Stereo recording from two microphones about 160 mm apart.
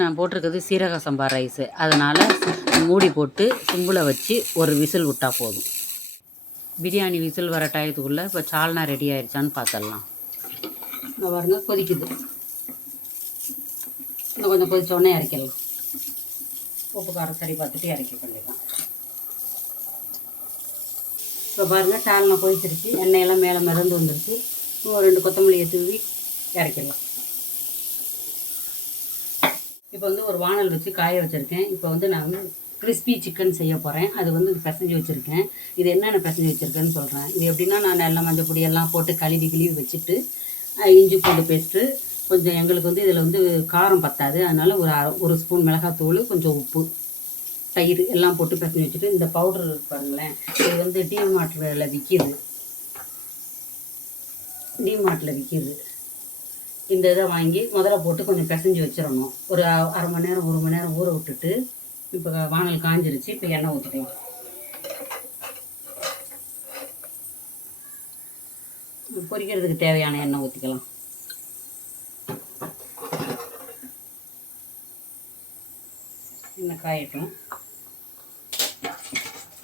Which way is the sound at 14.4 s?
30° left (ahead or behind).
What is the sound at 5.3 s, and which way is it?
Speech, 15° right (ahead or behind).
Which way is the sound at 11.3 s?
35° left (ahead or behind).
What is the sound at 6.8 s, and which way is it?
Speech, 10° left (ahead or behind).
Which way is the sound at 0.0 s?
5° left (ahead or behind).